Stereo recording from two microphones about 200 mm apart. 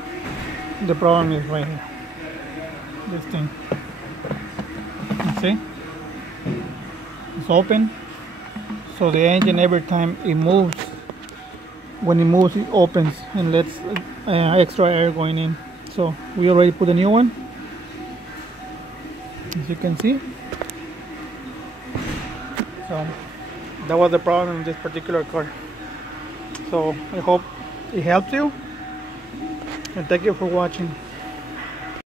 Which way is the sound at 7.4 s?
40° right (ahead or behind).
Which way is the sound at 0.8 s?
30° right (ahead or behind).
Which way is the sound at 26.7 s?
Centre (ahead or behind).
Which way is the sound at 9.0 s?
35° right (ahead or behind).